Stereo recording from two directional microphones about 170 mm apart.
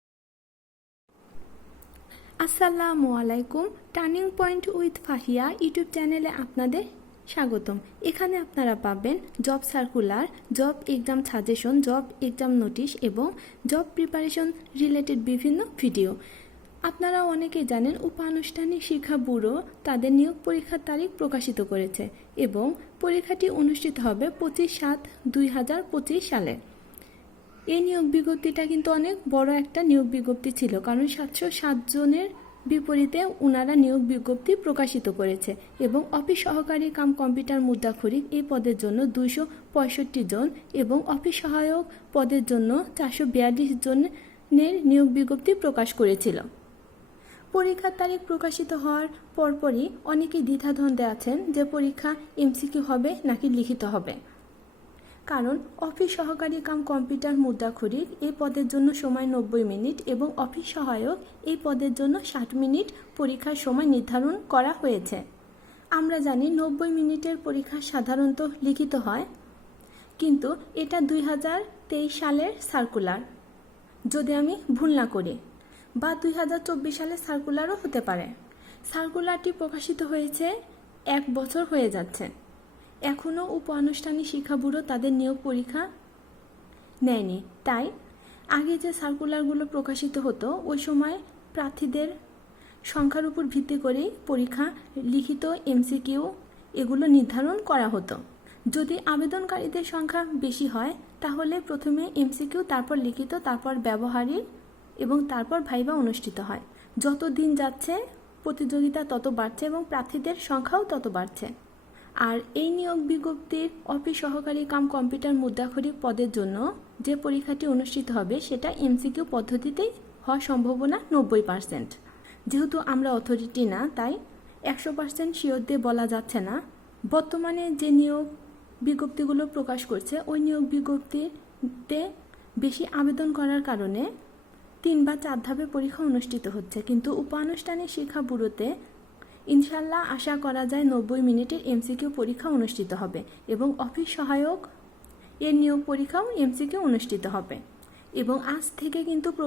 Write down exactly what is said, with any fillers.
আসসালামু আলাইকুম। Turning point with Fahia YouTube চ্যানেলে আপনাদের স্বাগতম। এখানে আপনারা পাবেন job circular, job exam suggestion, job exam notice এবং জব প্রিপারেশন রিলেটেড বিভিন্ন ভিডিও। আপনারা অনেকেই জানেন উপানুষ্ঠানিক শিক্ষা ব্যুরো তাদের নিয়োগ পরীক্ষার তারিখ প্রকাশিত করেছে এবং পরীক্ষাটি অনুষ্ঠিত হবে পঁচিশ সাত দুই হাজার পঁচিশ সালে। এই নিয়োগ বিজ্ঞপ্তিটা কিন্তু অনেক বড় একটা নিয়োগ বিজ্ঞপ্তি ছিল, কারণ সাতশো সাত জনের বিপরীতে ওনারা নিয়োগ বিজ্ঞপ্তি প্রকাশিত করেছে এবং অফিস সহকারী কাম কম্পিউটার মুদ্রাক্ষরিক এই পদের জন্য দুইশো পঁয়ষট্টি জন এবং অফিস সহায়ক পদের জন্য চারশো বিয়াল্লিশ জনের নিয়োগ বিজ্ঞপ্তি প্রকাশ করেছিল। পরীক্ষার তারিখ প্রকাশিত হওয়ার পরপরই অনেকেই দ্বিধাদ্বন্দ্বে আছেন যে পরীক্ষা এমসিকিউ হবে নাকি লিখিত হবে, কারণ অফিস সহকারী কাম কম্পিউটার মুদ্রাক্ষরিক এই পদের জন্য সময় নব্বই মিনিট এবং অফিস সহায়ক এই পদের জন্য ষাট মিনিট পরীক্ষার সময় নির্ধারণ করা হয়েছে। আমরা জানি নব্বই মিনিটের পরীক্ষা সাধারণত লিখিত হয়, কিন্তু এটা দুই হাজার তেইশ সালের সার্কুলার, যদি আমি ভুল না করি, বা দুই হাজার চব্বিশ সালের সার্কুলারও হতে পারে। সার্কুলারটি প্রকাশিত হয়েছে এক বছর হয়ে যাচ্ছে, এখনও উপ আনুষ্ঠানিক শিক্ষা ব্যুরো তাদের নিয়োগ পরীক্ষা নেয়নি। তাই আগে যে সার্কুলারগুলো প্রকাশিত হতো ওই সময় প্রার্থীদের সংখ্যার উপর ভিত্তি করেই পরীক্ষা লিখিত, এমসিকিউ এগুলো নির্ধারণ করা হতো। যদি আবেদনকারীদের সংখ্যা বেশি হয় তাহলে প্রথমে এমসিকিউ, তারপর লিখিত, তারপর ব্যবহারিক এবং তারপর ভাইভা অনুষ্ঠিত হয়। যত দিন যাচ্ছে প্রতিযোগিতা তত বাড়ছে এবং প্রার্থীদের সংখ্যাও তত বাড়ছে। আর এই নিয়োগ বিজ্ঞপ্তির অফিস সহকারী কাম কম্পিউটার মুদ্রাক্ষরিক পদের জন্য যে পরীক্ষাটি অনুষ্ঠিত হবে সেটা এমসিকিউ পদ্ধতিতেই হওয়ার সম্ভাবনা নব্বই পার্সেন্ট। যেহেতু আমরা অথরিটি না, তাই একশো পার্সেন্ট শিওর দিয়ে বলা যাচ্ছে না। বর্তমানে যে নিয়োগ বিজ্ঞপ্তিগুলো প্রকাশ করছে ওই নিয়োগ বিজ্ঞপ্তিতে বেশি আবেদন করার কারণে তিন বা চার ধাপে পরীক্ষা অনুষ্ঠিত হচ্ছে, কিন্তু উপানুষ্ঠানিক শিক্ষা ব্যুরোতে ইনশাল্লাহ আশা করা যায় নব্বই মিনিটের এমসিকিউ পরীক্ষা অনুষ্ঠিত হবে এবং অফিস সহায়ক এর নিয়োগ পরীক্ষাও এমসিকিউ অনুষ্ঠিত হবে। এবং আজ থেকে কিন্তু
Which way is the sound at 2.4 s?
40° left (ahead or behind).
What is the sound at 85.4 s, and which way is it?
A woman's voice, 25° left (ahead or behind).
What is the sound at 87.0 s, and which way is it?
A woman's voice, 20° left (ahead or behind).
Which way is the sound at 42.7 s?
50° left (ahead or behind).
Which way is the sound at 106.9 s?
20° left (ahead or behind).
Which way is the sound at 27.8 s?
45° left (ahead or behind).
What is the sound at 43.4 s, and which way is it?
A woman's voice, 45° left (ahead or behind).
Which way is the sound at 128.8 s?
20° left (ahead or behind).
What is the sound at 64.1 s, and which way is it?
A woman's voice, 20° left (ahead or behind).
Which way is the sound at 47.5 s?
25° left (ahead or behind).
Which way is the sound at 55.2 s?
20° left (ahead or behind).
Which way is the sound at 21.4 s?
45° left (ahead or behind).